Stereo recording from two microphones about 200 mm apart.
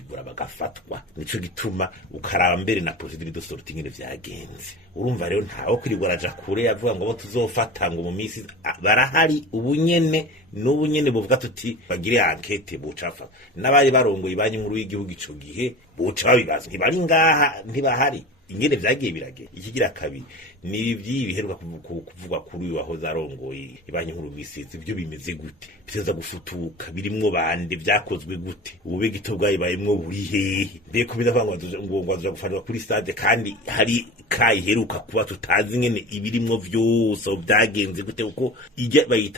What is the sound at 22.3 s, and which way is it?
Speech, 40° left (ahead or behind).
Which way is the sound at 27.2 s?
50° left (ahead or behind).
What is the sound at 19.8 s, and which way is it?
A man's voice, 45° left (ahead or behind).